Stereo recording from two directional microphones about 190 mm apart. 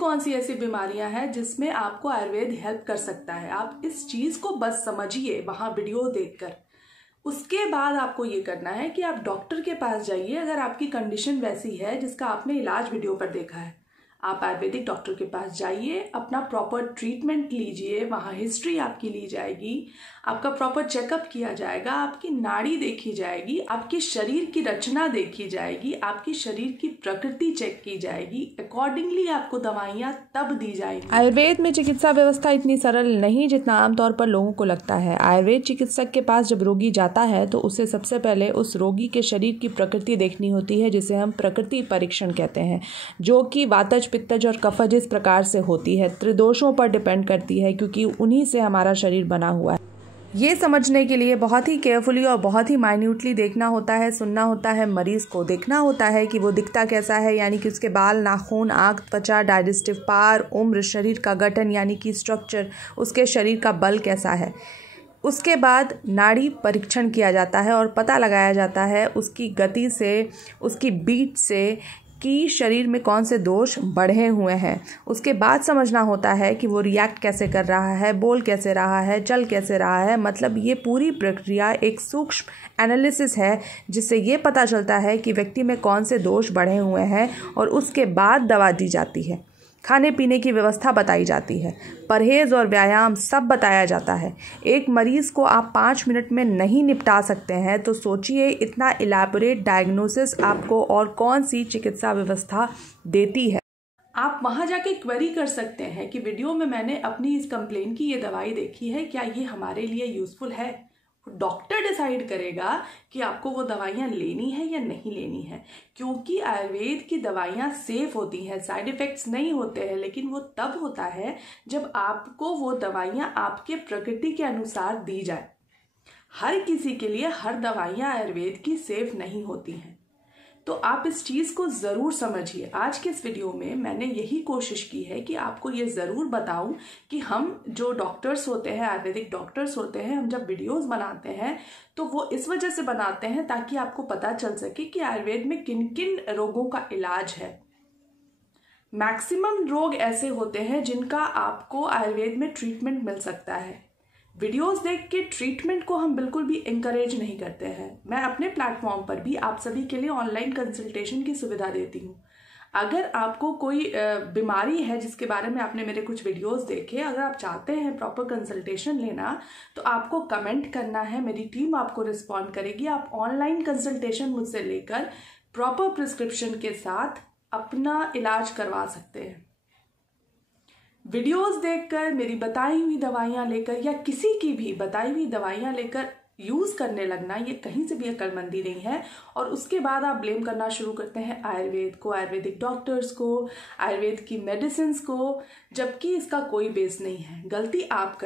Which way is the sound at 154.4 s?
Centre (ahead or behind).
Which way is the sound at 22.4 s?
Centre (ahead or behind).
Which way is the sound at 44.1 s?
30° right (ahead or behind).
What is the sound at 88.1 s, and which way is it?
A woman's voice, 10° right (ahead or behind).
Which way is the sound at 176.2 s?
Centre (ahead or behind).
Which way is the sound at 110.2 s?
Centre (ahead or behind).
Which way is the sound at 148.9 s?
Centre (ahead or behind).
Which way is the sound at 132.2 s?
Centre (ahead or behind).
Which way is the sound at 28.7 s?
5° left (ahead or behind).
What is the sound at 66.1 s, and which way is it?
A woman's voice, 15° right (ahead or behind).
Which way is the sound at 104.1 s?
Centre (ahead or behind).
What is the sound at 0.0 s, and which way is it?
A woman's voice, centre (ahead or behind).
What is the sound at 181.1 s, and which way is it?
A woman's voice, centre (ahead or behind).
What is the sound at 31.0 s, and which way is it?
A woman's voice, 30° right (ahead or behind).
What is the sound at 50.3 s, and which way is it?
A woman's voice, 20° right (ahead or behind).